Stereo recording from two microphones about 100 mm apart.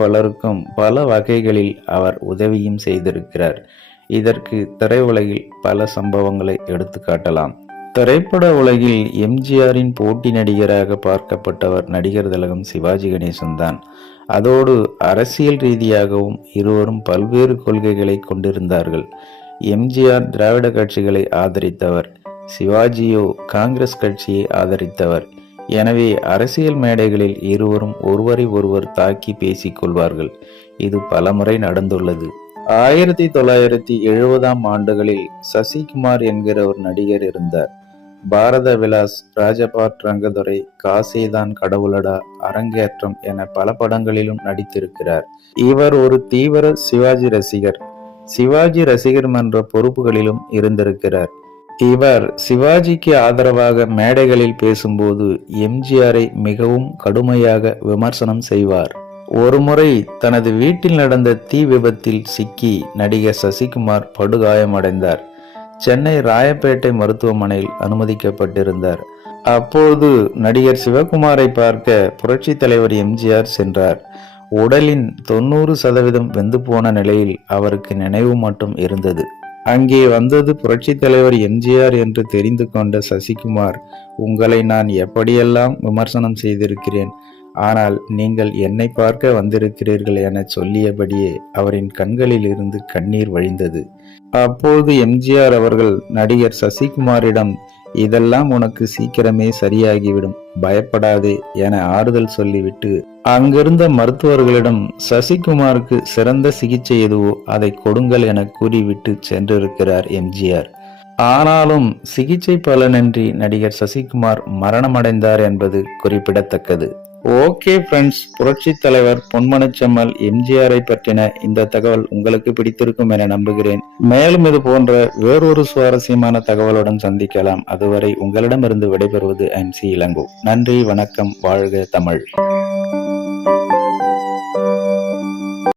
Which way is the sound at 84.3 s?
80° left.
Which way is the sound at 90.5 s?
55° left (ahead or behind).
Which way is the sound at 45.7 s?
60° left (ahead or behind).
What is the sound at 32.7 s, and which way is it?
Speech, 55° left (ahead or behind).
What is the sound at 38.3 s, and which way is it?
Speech, 55° left (ahead or behind).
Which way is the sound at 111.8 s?
35° left (ahead or behind).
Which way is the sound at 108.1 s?
60° left (ahead or behind).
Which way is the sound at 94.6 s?
90° left.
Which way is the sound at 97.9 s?
75° left (ahead or behind).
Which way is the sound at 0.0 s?
50° left (ahead or behind).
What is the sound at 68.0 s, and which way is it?
Speech, 45° left (ahead or behind).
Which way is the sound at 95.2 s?
70° left (ahead or behind).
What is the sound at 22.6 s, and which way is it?
Speech, 45° left (ahead or behind).